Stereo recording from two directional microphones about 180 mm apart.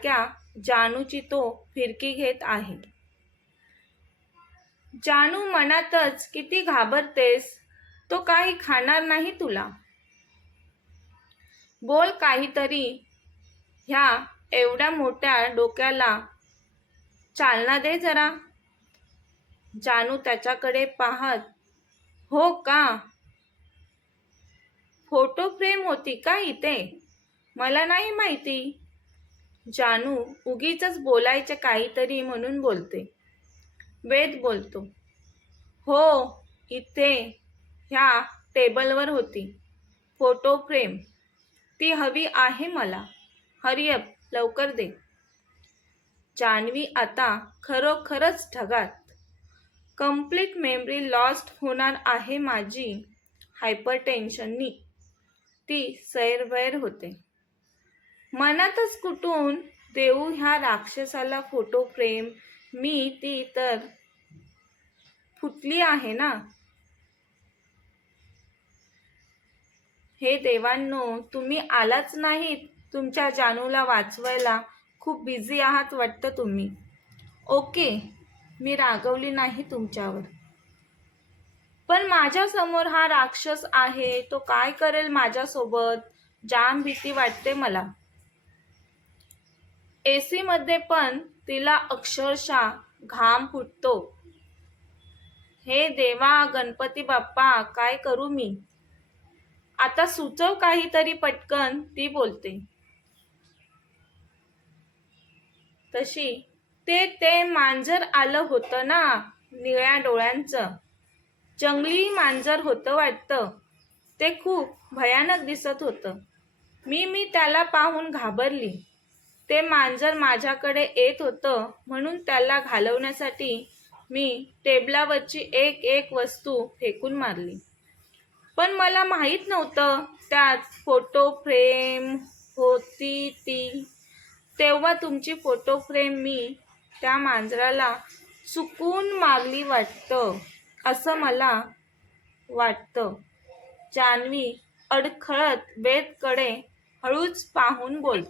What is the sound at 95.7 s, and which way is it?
A woman's voice, 10° left (ahead or behind).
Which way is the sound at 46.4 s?
10° left (ahead or behind).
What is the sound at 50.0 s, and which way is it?
A woman's voice, 10° left (ahead or behind).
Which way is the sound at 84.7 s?
10° left (ahead or behind).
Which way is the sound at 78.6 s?
15° left (ahead or behind).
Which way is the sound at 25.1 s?
10° left (ahead or behind).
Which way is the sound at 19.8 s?
5° left (ahead or behind).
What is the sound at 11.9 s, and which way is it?
A woman's voice, 10° left (ahead or behind).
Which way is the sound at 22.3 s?
10° left (ahead or behind).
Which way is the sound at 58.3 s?
10° left (ahead or behind).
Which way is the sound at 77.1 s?
15° left (ahead or behind).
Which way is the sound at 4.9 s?
10° left (ahead or behind).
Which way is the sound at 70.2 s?
10° left (ahead or behind).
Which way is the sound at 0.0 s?
10° left (ahead or behind).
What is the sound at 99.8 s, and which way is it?
A woman's voice, 10° left (ahead or behind).